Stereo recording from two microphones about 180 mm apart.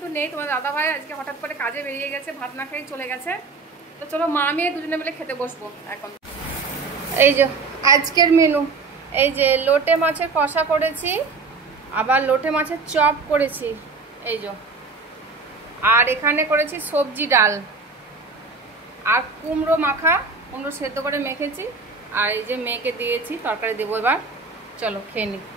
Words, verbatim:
তো নেই, তোমার দাদাভাই আজকে হঠাৎ করে কাজে বেরিয়ে গেছে, ভাত না খেয়ে চলে গেছে। তো চলো মা মেয়ে দুজনে মিলে খেতে বসবো এখন। এই যে আজকের মেনু, এই যে লোটে মাছের কষা করেছি, আবার লোটে মাছের চপ করেছি, এই যে, আর এখানে করেছি সবজি ডাল আর কুমড়ো মাখা, কুমড়ো সেদ্ধ করে মেখেছি, আর এই যে মেয়েকে দিয়েছি, তরকারি দেবো এবার। চলো খেয়ে নিই।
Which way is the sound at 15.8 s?
10° right (ahead or behind).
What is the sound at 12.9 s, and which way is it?
A woman's voice, 10° right (ahead or behind).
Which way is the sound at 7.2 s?
10° right (ahead or behind).